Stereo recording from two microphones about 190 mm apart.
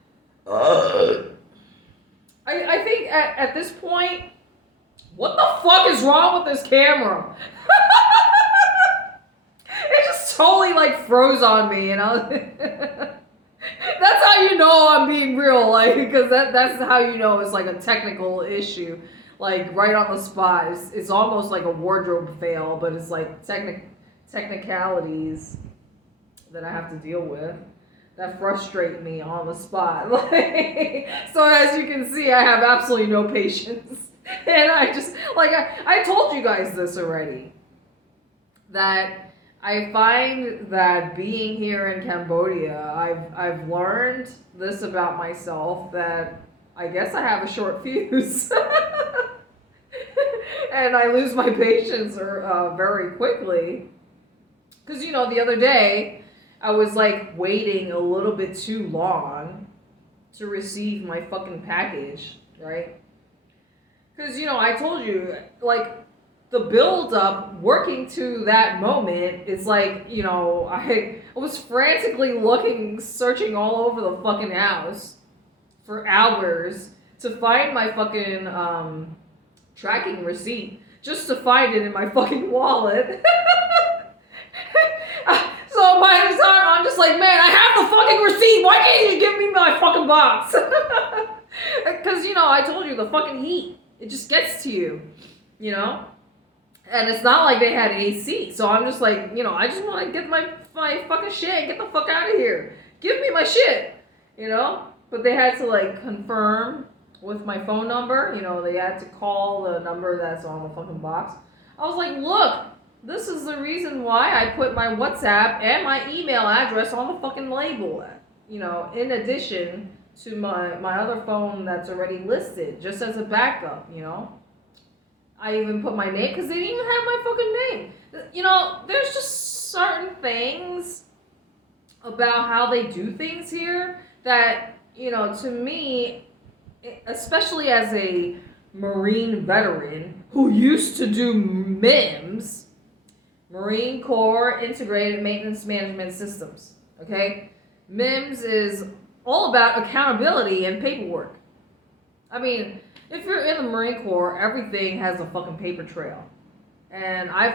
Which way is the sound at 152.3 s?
20° right (ahead or behind).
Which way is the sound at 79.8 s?
15° right (ahead or behind).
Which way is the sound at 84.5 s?
20° right (ahead or behind).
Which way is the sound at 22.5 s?
15° right (ahead or behind).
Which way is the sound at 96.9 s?
15° right (ahead or behind).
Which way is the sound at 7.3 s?
20° right (ahead or behind).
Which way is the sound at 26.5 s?
15° right (ahead or behind).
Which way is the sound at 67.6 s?
15° right (ahead or behind).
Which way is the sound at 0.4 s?
20° right (ahead or behind).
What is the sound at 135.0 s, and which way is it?
Speech, 20° right (ahead or behind).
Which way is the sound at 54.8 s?
15° right (ahead or behind).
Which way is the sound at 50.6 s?
15° right (ahead or behind).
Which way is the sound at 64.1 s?
15° right (ahead or behind).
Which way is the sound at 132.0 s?
15° right (ahead or behind).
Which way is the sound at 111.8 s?
15° right (ahead or behind).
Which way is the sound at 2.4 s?
15° right (ahead or behind).